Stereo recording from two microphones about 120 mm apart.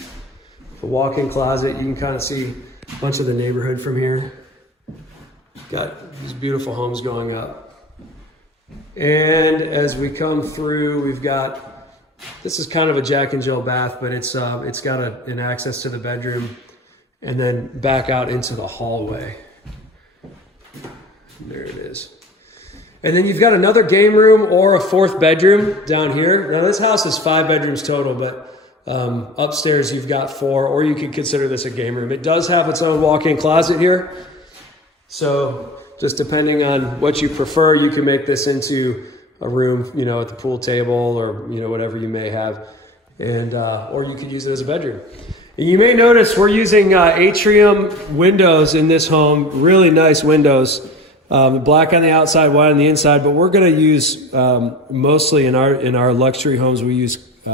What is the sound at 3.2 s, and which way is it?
Speech, 45° right (ahead or behind).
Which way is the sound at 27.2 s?
55° left (ahead or behind).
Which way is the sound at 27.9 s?
45° left (ahead or behind).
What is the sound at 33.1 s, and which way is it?
Speech, 45° left (ahead or behind).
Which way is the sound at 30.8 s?
45° left (ahead or behind).